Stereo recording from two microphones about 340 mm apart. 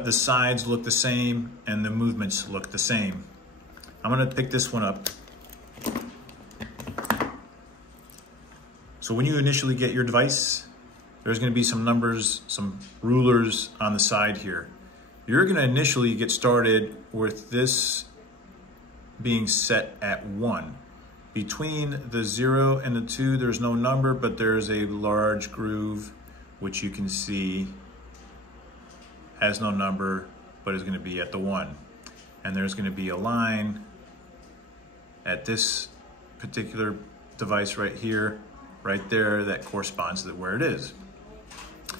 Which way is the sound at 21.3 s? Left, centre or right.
Centre.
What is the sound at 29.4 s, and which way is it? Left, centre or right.
Speech, centre.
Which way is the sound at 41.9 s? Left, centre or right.
Centre.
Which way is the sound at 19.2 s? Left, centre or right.
Centre.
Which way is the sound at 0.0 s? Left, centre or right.
Centre.